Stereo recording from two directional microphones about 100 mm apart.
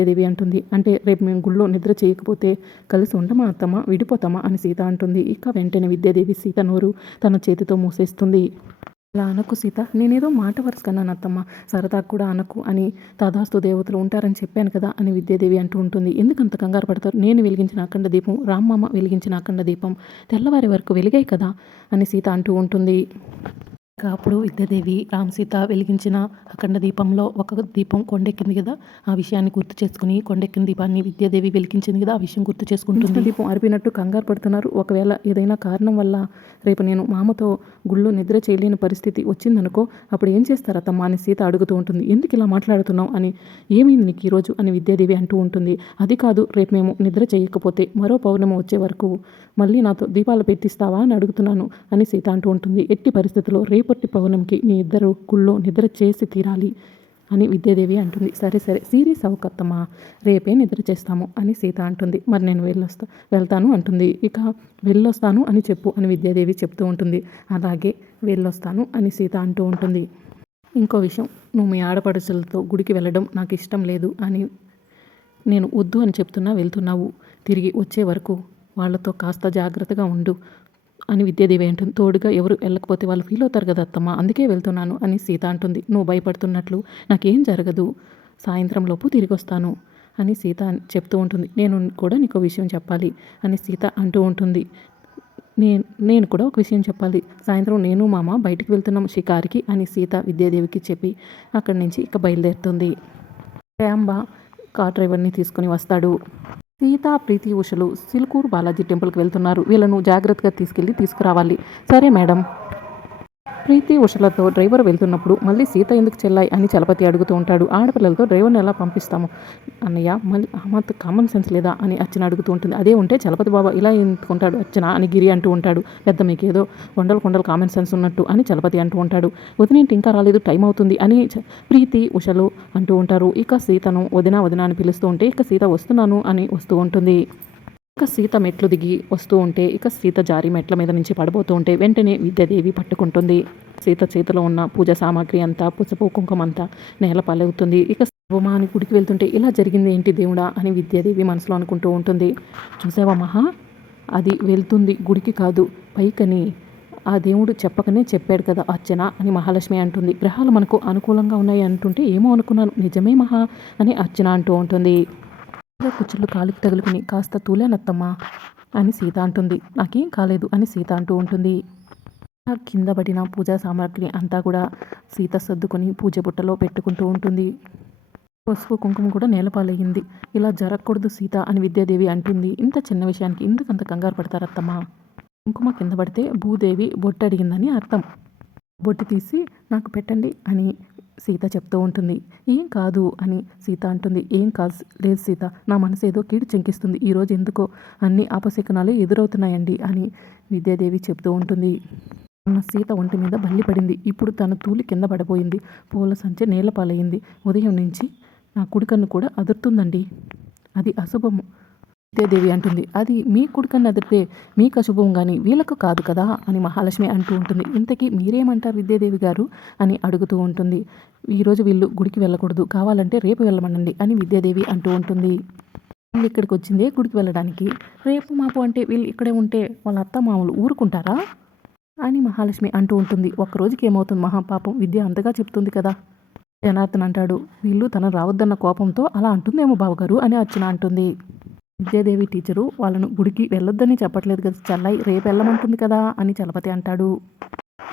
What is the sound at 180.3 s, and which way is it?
A woman's voice, 35° left (ahead or behind).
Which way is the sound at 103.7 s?
30° left (ahead or behind).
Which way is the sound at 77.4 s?
35° left (ahead or behind).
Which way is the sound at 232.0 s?
25° left (ahead or behind).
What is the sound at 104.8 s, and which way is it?
A woman's voice, 45° left (ahead or behind).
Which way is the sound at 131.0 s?
55° left (ahead or behind).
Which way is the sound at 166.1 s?
45° left (ahead or behind).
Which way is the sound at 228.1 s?
10° left (ahead or behind).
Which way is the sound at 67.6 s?
30° left (ahead or behind).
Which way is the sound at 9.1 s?
30° left (ahead or behind).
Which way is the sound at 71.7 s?
30° left (ahead or behind).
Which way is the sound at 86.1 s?
50° left (ahead or behind).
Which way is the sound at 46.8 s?
20° left (ahead or behind).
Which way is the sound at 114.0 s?
40° left (ahead or behind).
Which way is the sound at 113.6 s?
50° left (ahead or behind).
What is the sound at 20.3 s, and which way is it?
A woman's voice, 55° left (ahead or behind).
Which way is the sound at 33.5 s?
30° left (ahead or behind).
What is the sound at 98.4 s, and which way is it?
A woman's voice, 35° left (ahead or behind).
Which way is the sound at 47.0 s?
45° left (ahead or behind).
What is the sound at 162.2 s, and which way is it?
A woman's voice, 40° left (ahead or behind).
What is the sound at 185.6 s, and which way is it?
A woman's voice, 40° left (ahead or behind).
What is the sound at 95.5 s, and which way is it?
A woman's voice, 55° left (ahead or behind).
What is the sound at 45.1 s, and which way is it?
A woman's voice, 45° left (ahead or behind).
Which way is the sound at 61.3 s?
30° left (ahead or behind).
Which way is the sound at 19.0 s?
50° left (ahead or behind).